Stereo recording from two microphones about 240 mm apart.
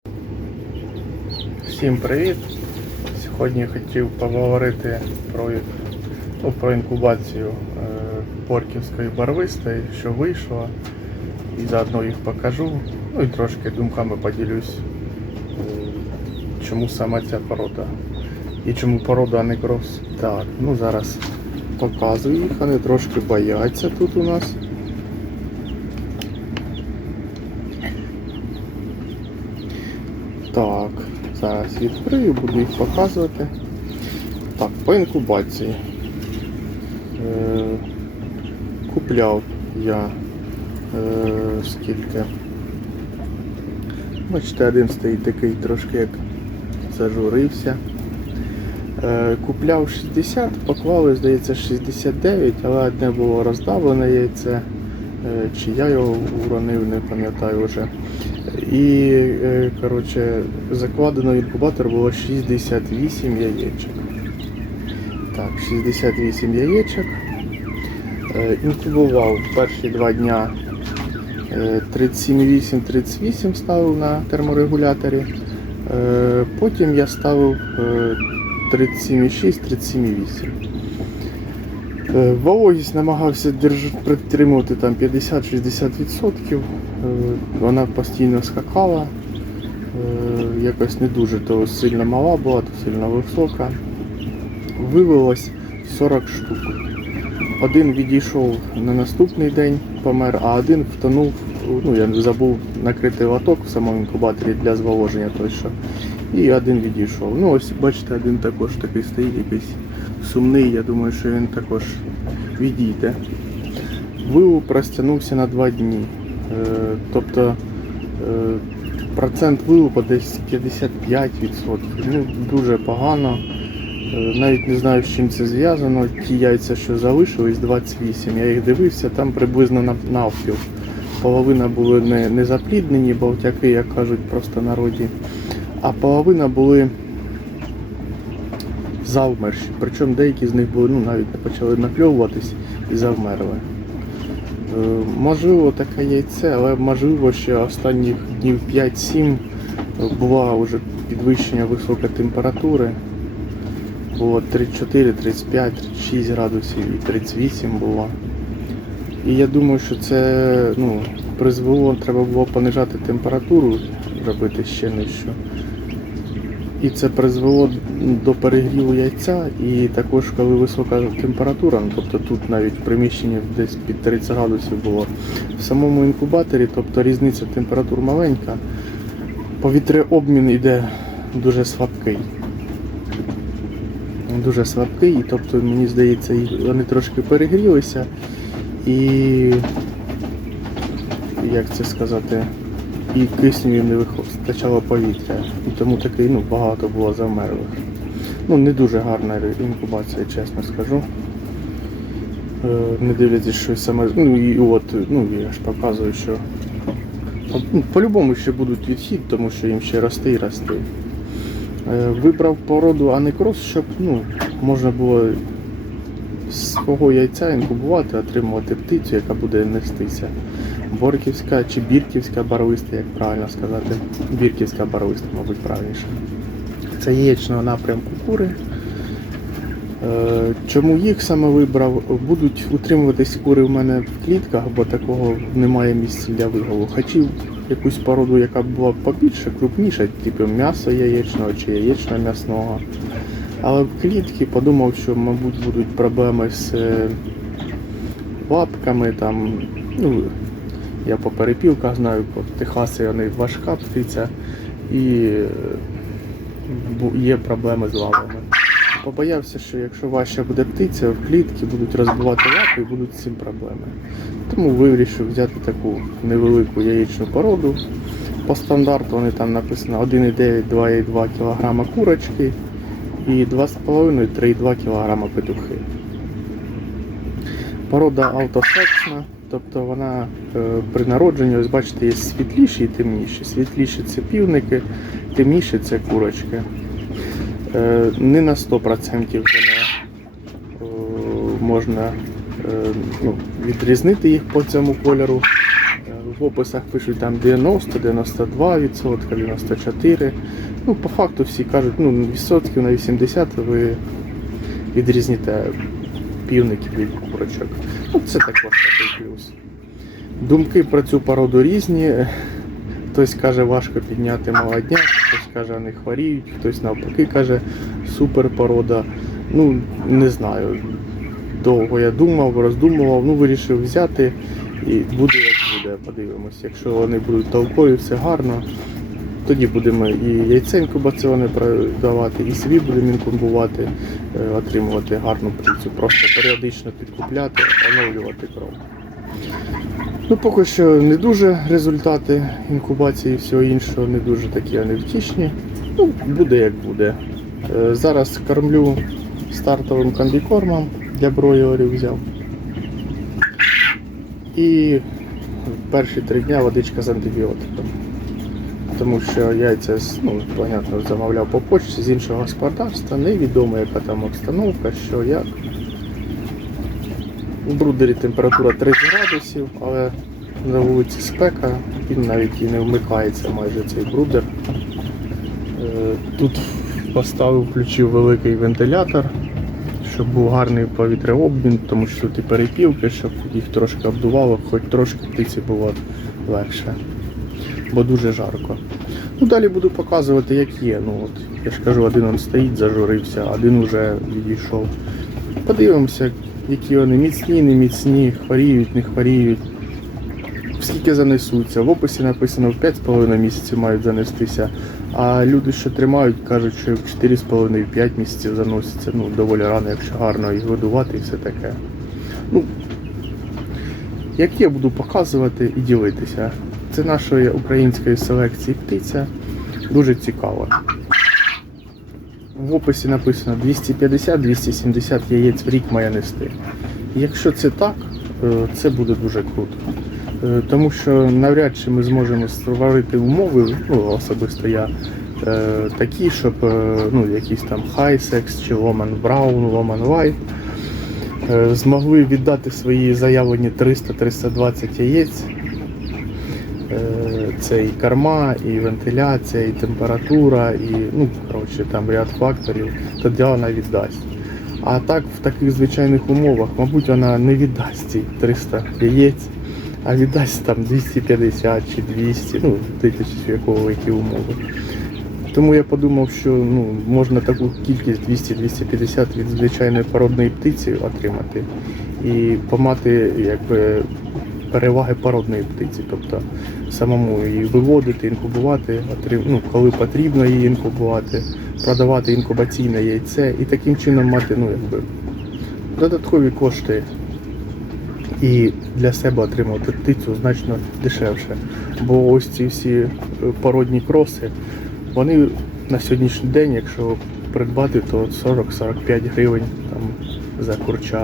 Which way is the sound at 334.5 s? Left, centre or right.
Centre.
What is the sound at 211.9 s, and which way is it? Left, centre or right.
Speech, centre.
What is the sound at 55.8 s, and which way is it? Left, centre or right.
Speech, centre.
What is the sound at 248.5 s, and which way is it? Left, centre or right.
Speech, centre.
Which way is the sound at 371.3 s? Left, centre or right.
Centre.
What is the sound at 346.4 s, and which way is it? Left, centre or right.
Speech, centre.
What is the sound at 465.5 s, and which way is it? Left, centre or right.
Speech, centre.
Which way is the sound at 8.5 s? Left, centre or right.
Centre.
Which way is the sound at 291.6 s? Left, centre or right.
Centre.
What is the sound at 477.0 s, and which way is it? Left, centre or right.
Speech, centre.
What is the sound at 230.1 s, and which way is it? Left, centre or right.
Speech, centre.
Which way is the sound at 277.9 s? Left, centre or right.
Centre.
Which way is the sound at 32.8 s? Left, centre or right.
Centre.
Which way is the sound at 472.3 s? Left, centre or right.
Centre.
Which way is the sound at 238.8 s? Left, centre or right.
Centre.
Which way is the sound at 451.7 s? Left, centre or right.
Centre.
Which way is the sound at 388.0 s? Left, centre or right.
Centre.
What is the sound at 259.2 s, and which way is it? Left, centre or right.
Speech, centre.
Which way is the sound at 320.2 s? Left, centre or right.
Centre.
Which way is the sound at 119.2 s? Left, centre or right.
Centre.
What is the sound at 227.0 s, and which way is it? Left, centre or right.
Speech, centre.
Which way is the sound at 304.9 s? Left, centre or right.
Centre.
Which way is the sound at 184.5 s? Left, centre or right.
Centre.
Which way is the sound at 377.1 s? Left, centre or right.
Right.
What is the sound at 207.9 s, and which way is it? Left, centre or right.
Speech, centre.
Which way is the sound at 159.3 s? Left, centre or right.
Right.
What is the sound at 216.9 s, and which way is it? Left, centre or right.
Speech, centre.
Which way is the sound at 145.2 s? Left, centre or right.
Centre.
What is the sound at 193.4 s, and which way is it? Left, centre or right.
Speech, centre.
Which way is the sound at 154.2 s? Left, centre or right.
Centre.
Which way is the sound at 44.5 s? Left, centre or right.
Centre.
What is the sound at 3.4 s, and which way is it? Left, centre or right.
Speech, centre.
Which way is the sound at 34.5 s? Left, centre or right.
Centre.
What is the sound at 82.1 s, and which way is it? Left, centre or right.
Speech, centre.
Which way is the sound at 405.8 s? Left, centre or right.
Centre.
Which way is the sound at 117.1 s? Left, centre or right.
Centre.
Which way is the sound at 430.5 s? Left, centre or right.
Centre.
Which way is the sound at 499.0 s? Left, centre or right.
Centre.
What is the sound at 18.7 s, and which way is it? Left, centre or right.
Speech, centre.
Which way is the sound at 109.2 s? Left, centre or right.
Centre.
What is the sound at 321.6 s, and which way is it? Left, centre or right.
Speech, centre.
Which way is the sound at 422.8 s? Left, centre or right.
Centre.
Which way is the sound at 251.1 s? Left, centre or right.
Centre.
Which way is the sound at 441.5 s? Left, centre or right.
Centre.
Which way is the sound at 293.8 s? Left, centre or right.
Centre.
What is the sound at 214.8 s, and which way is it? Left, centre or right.
Speech, centre.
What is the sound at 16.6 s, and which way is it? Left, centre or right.
Speech, centre.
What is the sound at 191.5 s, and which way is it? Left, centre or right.
Speech, centre.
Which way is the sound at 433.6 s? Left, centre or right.
Centre.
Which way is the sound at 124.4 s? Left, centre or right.
Centre.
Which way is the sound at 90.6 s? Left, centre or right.
Centre.